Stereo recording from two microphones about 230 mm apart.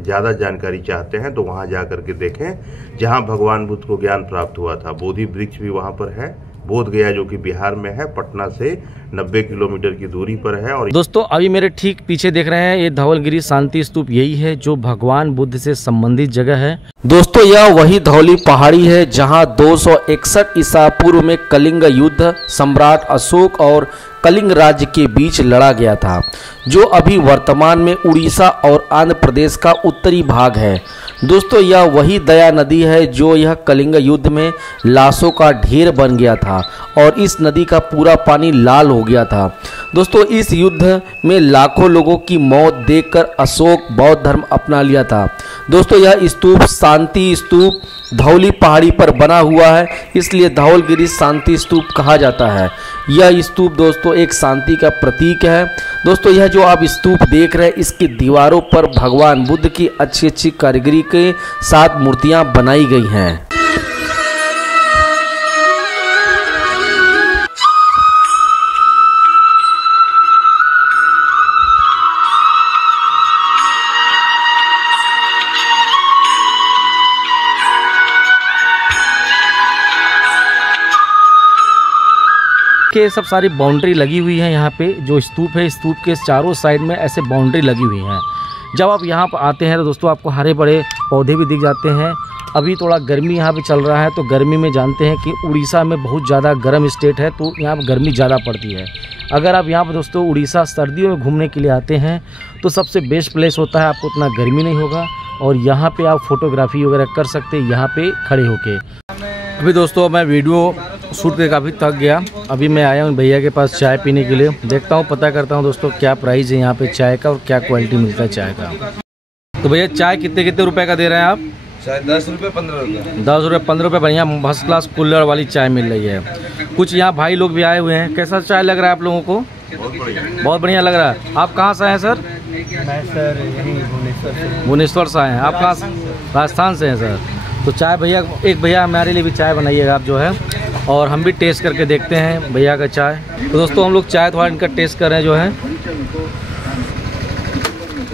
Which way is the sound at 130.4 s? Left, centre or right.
Centre.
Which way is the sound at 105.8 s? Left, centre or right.
Centre.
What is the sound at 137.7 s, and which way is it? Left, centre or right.
Speech, centre.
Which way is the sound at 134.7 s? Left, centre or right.
Centre.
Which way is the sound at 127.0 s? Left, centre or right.
Centre.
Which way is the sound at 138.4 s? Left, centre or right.
Centre.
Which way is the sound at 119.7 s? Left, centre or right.
Centre.